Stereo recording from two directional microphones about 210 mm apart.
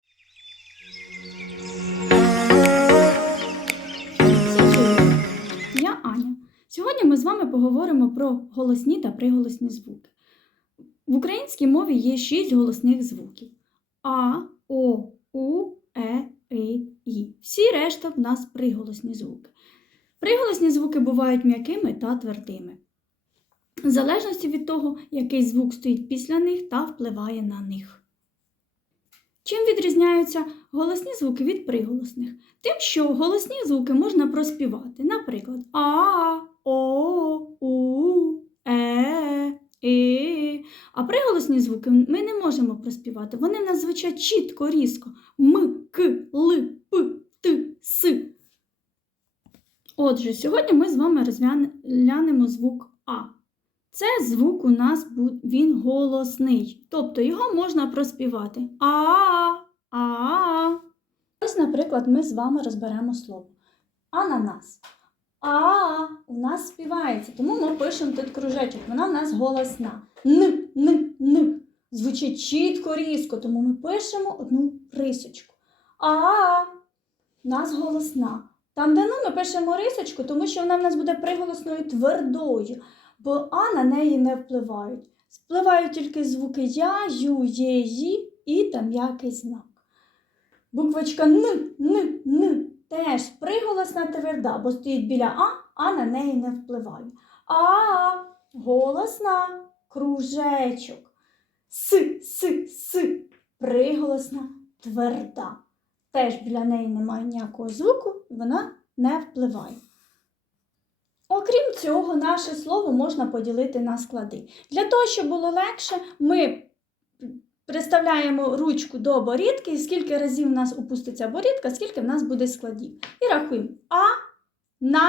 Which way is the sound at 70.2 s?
25° left (ahead or behind).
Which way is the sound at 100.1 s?
Centre (ahead or behind).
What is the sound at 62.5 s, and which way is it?
A woman's voice, centre (ahead or behind).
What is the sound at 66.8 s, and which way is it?
A woman's voice, centre (ahead or behind).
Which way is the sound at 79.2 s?
Centre (ahead or behind).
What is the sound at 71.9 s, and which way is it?
A woman's voice, centre (ahead or behind).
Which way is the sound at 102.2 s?
Centre (ahead or behind).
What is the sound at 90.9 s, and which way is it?
A woman's voice, centre (ahead or behind).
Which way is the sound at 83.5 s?
Centre (ahead or behind).